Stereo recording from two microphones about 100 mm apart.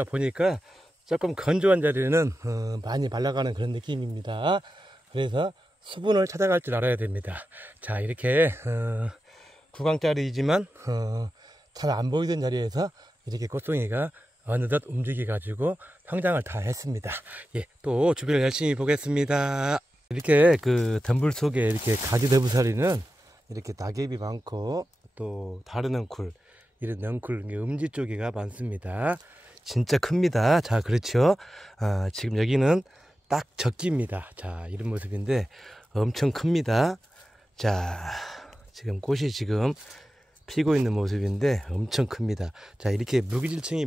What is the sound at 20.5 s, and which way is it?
Speech, centre (ahead or behind).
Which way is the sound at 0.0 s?
10° right (ahead or behind).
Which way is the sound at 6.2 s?
30° right (ahead or behind).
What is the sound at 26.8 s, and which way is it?
Speech, 20° right (ahead or behind).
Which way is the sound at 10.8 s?
35° right (ahead or behind).